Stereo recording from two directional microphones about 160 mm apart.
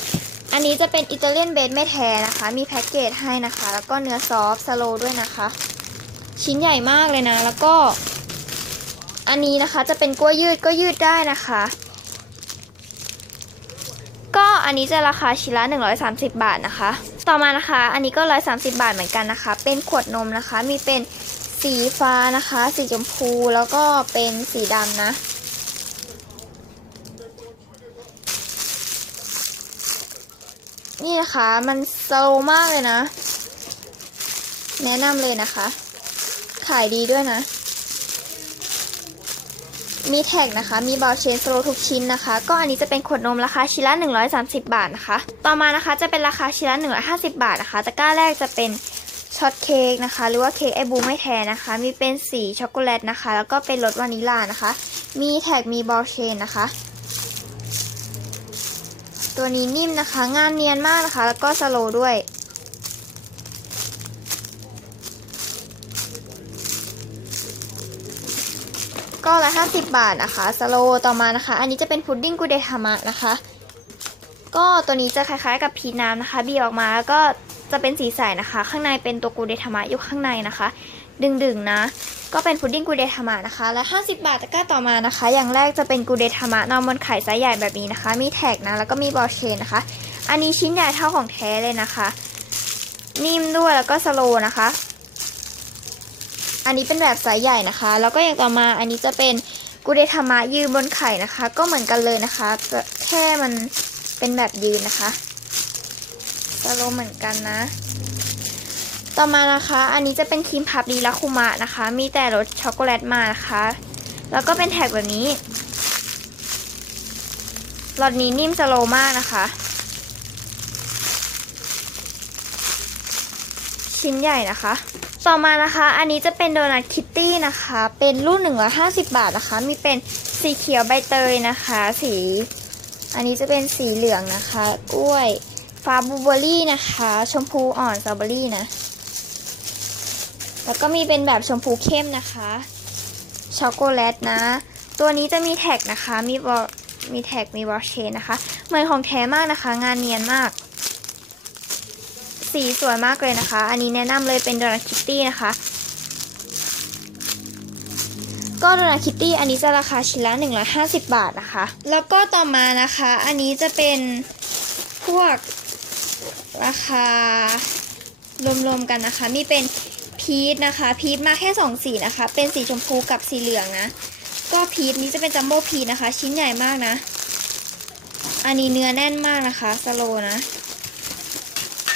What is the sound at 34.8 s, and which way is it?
Speech, 25° right (ahead or behind).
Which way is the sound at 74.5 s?
25° right (ahead or behind).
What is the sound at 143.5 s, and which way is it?
Speech, 25° right (ahead or behind).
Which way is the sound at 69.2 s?
20° right (ahead or behind).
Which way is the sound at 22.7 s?
20° right (ahead or behind).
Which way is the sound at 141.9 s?
45° right (ahead or behind).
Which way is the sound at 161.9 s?
50° right (ahead or behind).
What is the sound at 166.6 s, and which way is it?
A woman's voice, 55° right (ahead or behind).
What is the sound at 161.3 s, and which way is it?
A woman's voice, 10° right (ahead or behind).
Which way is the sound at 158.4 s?
20° right (ahead or behind).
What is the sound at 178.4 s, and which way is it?
A woman's voice, 50° right (ahead or behind).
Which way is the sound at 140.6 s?
35° right (ahead or behind).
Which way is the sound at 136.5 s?
30° right (ahead or behind).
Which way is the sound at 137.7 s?
15° right (ahead or behind).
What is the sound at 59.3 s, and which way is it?
A child's voice, 20° right (ahead or behind).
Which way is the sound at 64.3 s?
15° right (ahead or behind).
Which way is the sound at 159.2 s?
30° right (ahead or behind).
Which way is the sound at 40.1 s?
25° right (ahead or behind).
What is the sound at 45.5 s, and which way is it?
A child's voice, 10° right (ahead or behind).